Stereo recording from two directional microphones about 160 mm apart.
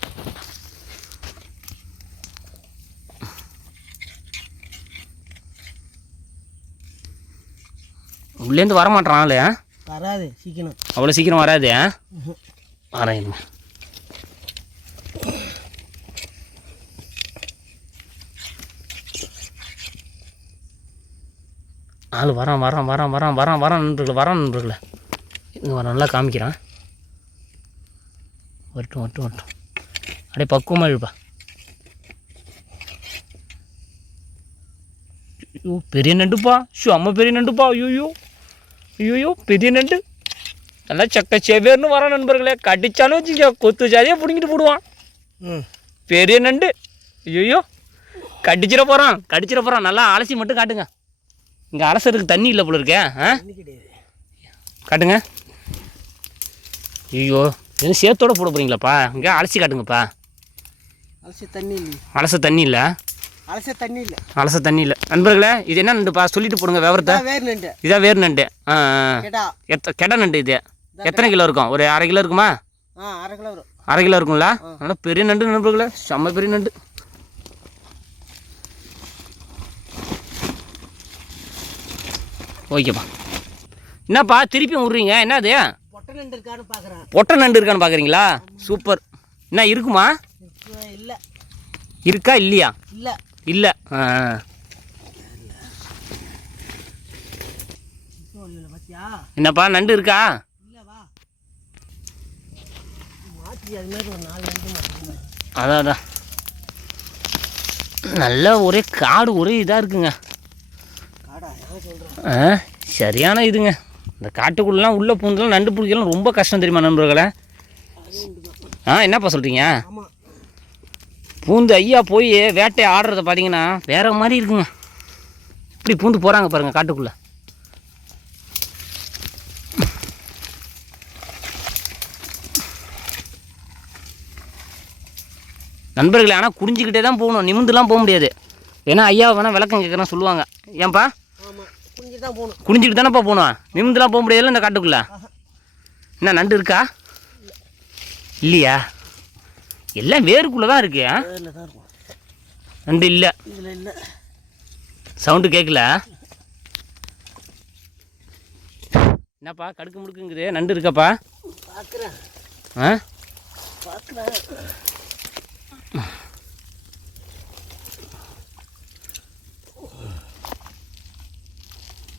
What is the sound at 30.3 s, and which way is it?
Speech, 10° right (ahead or behind).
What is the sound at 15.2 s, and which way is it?
Rowboat, 80° right.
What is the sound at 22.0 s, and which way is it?
Speech, 15° right (ahead or behind).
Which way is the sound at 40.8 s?
Centre (ahead or behind).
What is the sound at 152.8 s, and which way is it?
Speech, 15° right (ahead or behind).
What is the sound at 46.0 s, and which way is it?
Speech, 5° right (ahead or behind).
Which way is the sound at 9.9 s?
30° right (ahead or behind).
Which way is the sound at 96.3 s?
65° right (ahead or behind).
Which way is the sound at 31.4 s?
70° right (ahead or behind).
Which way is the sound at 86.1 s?
5° right (ahead or behind).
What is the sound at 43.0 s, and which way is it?
Speech, 5° right (ahead or behind).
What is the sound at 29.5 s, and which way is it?
Keys jangling, 90° right.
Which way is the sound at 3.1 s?
5° right (ahead or behind).